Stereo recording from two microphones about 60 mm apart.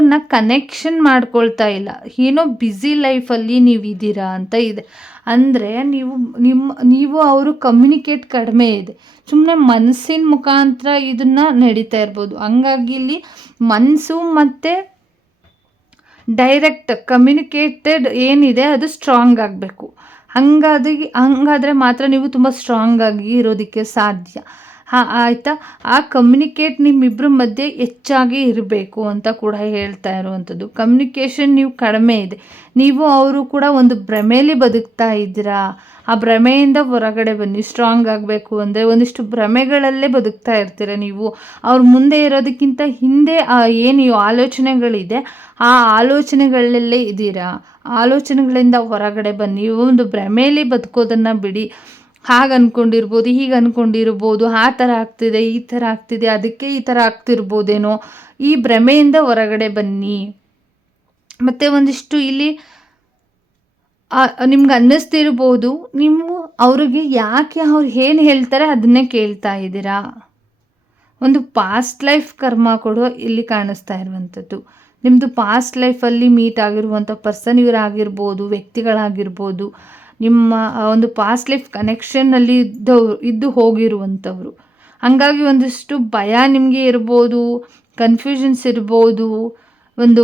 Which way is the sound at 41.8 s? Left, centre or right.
Right.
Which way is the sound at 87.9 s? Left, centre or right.
Right.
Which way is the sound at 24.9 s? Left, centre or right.
Right.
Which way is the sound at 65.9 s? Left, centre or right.
Right.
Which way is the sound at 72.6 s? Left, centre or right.
Right.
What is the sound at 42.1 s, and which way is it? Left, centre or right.
Speech, right.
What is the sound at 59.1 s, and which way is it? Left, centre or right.
Speech, right.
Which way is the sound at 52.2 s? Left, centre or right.
Centre.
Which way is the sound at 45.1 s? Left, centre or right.
Right.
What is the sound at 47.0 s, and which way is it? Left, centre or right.
A woman's voice, right.